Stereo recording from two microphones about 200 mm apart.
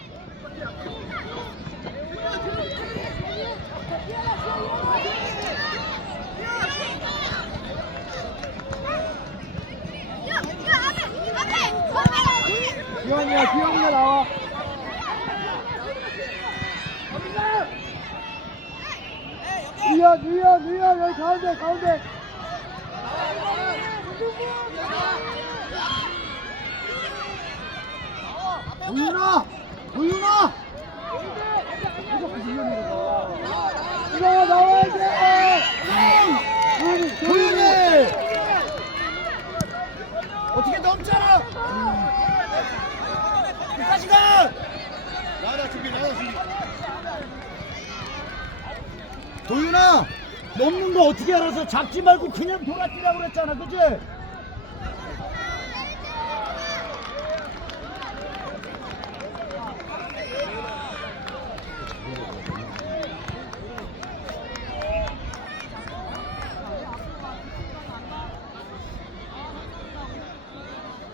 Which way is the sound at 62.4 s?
15° right (ahead or behind).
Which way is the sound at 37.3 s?
45° right (ahead or behind).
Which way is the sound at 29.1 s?
20° right (ahead or behind).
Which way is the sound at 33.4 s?
25° right (ahead or behind).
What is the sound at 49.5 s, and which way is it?
Speech, 65° left (ahead or behind).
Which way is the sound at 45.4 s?
55° right (ahead or behind).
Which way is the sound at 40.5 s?
60° right (ahead or behind).